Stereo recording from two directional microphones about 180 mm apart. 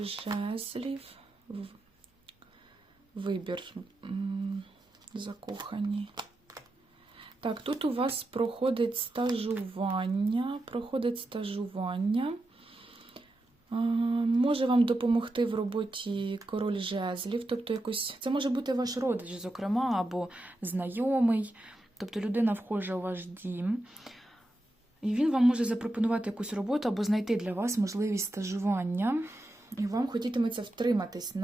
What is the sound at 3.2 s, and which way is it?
Speech, 25° right (ahead or behind).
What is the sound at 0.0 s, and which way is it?
Speech, 30° right (ahead or behind).